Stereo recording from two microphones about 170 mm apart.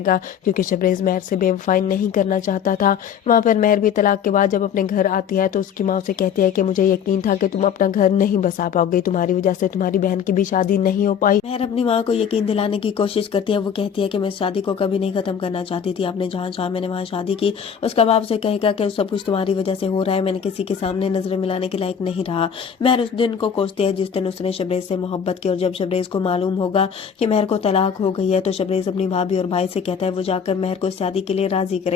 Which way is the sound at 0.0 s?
55° left (ahead or behind).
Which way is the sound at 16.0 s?
35° left (ahead or behind).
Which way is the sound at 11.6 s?
35° left (ahead or behind).